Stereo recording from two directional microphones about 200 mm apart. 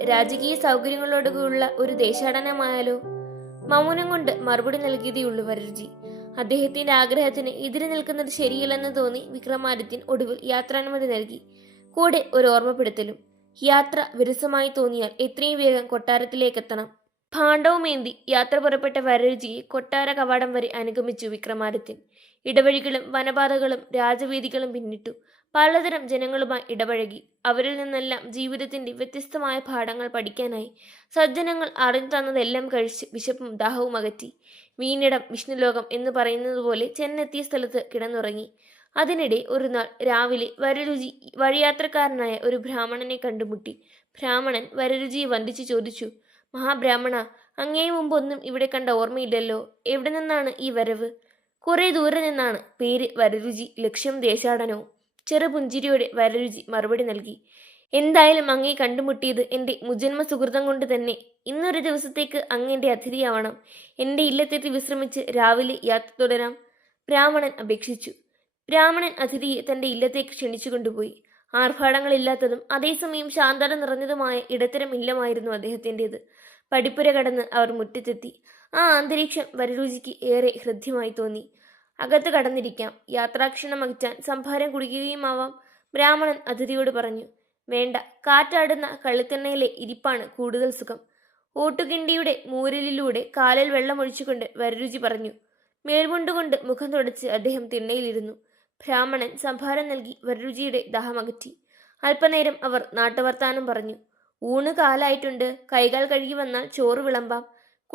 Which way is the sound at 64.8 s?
5° right (ahead or behind).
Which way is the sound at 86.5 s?
10° right (ahead or behind).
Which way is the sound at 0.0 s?
15° right (ahead or behind).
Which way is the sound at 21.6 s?
5° right (ahead or behind).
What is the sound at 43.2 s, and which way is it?
A woman's voice, 5° right (ahead or behind).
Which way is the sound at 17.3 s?
5° right (ahead or behind).